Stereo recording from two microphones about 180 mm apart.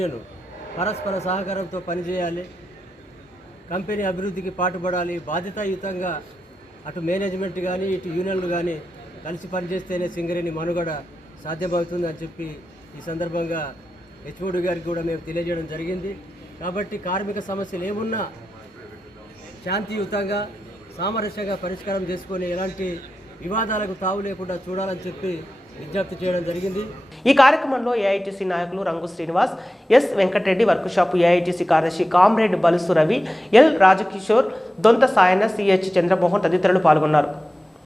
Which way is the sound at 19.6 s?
65° left (ahead or behind).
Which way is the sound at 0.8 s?
35° left (ahead or behind).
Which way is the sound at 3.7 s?
45° left (ahead or behind).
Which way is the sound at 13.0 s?
50° left (ahead or behind).